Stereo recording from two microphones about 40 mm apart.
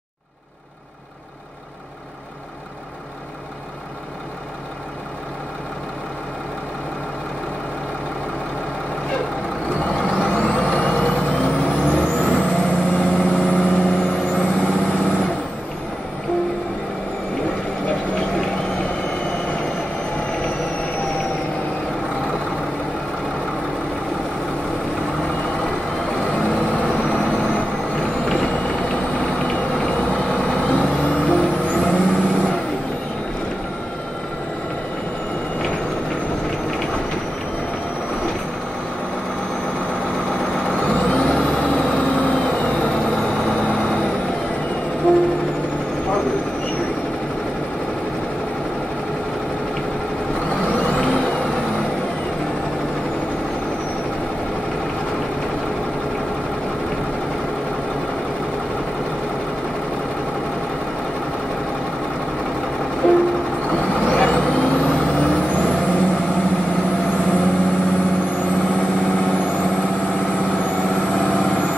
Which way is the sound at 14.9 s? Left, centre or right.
Left.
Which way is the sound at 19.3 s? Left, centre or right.
Left.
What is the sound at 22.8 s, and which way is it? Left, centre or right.
Vehicle, left.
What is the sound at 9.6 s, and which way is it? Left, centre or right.
Vehicle, left.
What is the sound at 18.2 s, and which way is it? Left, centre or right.
Vehicle, left.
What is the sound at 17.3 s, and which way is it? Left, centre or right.
Vehicle, left.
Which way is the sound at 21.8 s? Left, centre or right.
Left.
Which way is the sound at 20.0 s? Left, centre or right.
Left.